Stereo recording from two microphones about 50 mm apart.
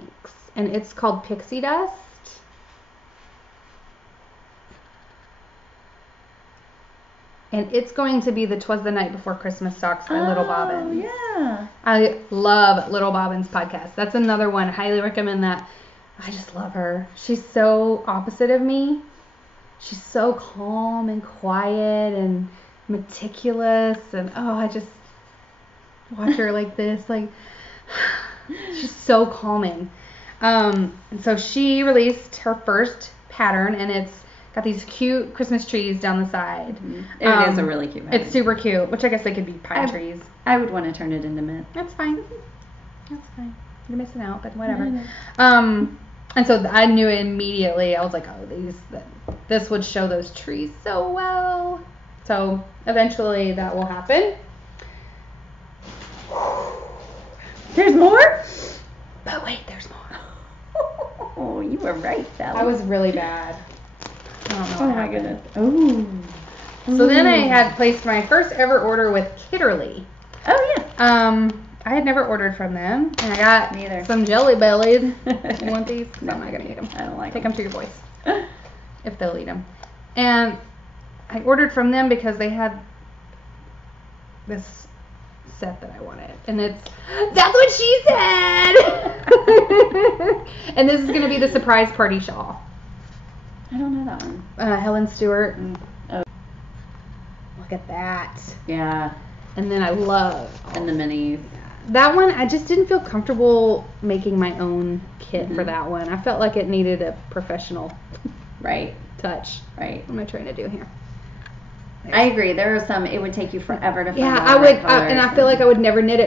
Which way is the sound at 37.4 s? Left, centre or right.
Right.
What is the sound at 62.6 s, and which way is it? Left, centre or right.
Speech, left.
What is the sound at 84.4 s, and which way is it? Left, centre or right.
A woman's voice, left.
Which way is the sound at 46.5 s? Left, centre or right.
Left.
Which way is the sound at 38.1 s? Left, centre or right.
Left.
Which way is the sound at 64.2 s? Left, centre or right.
Left.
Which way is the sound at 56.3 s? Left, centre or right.
Left.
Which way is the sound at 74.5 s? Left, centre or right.
Left.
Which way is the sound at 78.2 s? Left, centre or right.
Right.